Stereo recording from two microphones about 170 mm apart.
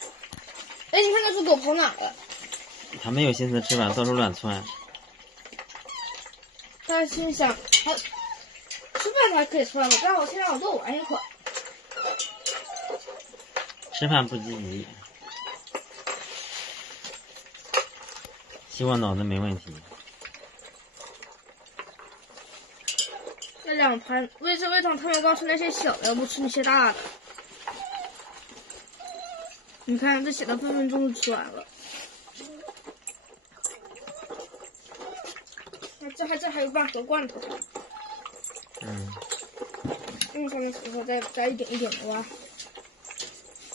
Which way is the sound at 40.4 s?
50° left (ahead or behind).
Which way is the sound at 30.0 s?
90° left.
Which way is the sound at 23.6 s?
90° left.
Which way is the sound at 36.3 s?
60° left (ahead or behind).